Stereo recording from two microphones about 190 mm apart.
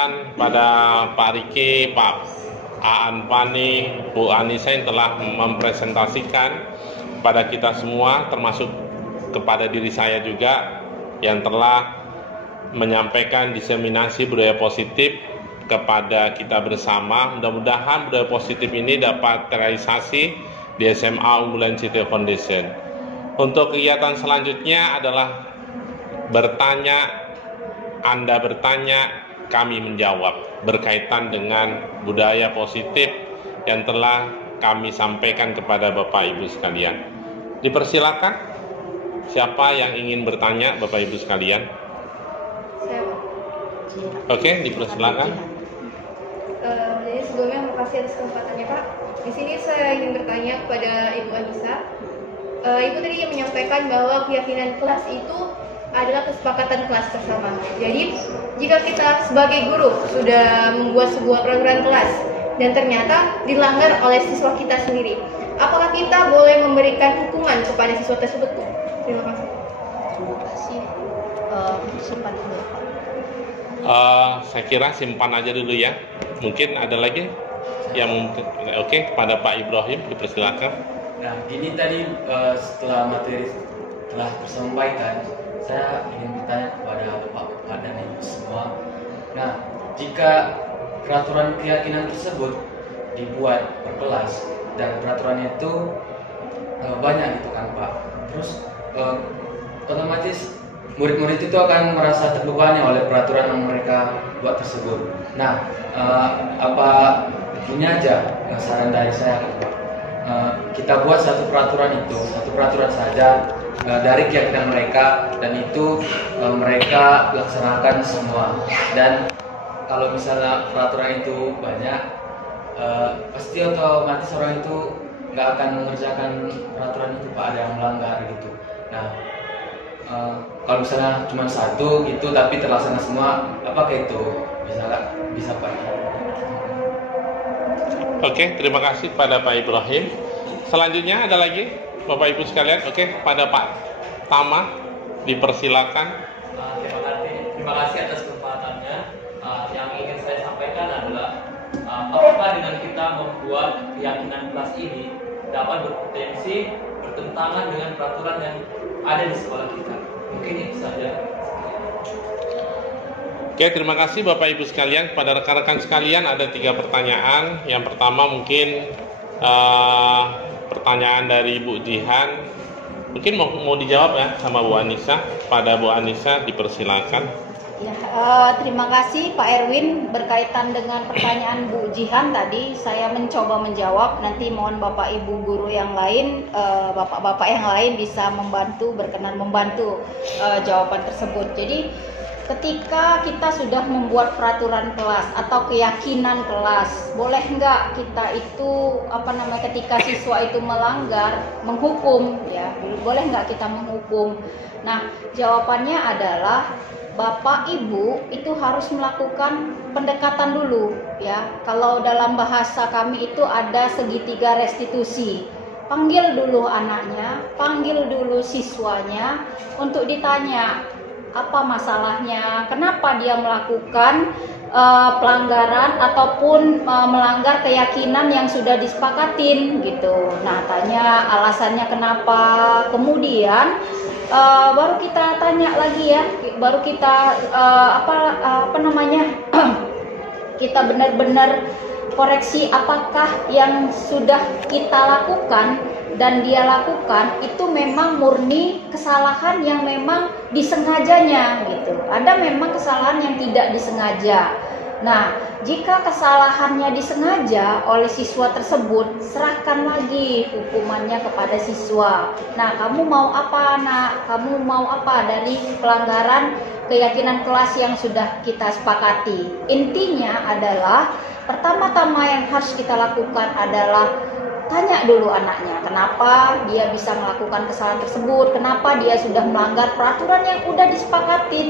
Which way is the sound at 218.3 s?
15° left (ahead or behind).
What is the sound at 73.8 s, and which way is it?
A man's voice, 30° left (ahead or behind).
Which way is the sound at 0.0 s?
30° left (ahead or behind).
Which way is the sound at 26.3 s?
35° left (ahead or behind).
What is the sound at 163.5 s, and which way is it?
A man's voice, 35° left (ahead or behind).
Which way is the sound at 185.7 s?
15° left (ahead or behind).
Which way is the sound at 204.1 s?
15° left (ahead or behind).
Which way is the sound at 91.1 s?
45° right (ahead or behind).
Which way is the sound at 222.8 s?
15° left (ahead or behind).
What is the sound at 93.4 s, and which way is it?
A man's voice, 40° right (ahead or behind).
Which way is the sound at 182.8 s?
15° left (ahead or behind).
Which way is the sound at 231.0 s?
20° left (ahead or behind).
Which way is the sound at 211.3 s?
20° left (ahead or behind).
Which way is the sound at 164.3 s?
35° left (ahead or behind).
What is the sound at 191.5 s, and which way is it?
A woman's voice, 20° left (ahead or behind).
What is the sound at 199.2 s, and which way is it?
A woman's voice, 20° left (ahead or behind).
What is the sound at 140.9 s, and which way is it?
A man's voice, 35° left (ahead or behind).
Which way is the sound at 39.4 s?
30° left (ahead or behind).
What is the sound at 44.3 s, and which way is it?
A man's voice, 30° left (ahead or behind).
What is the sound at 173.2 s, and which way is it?
A man's voice, 35° left (ahead or behind).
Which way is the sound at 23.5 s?
30° left (ahead or behind).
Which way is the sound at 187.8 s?
15° left (ahead or behind).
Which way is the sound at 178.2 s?
15° left (ahead or behind).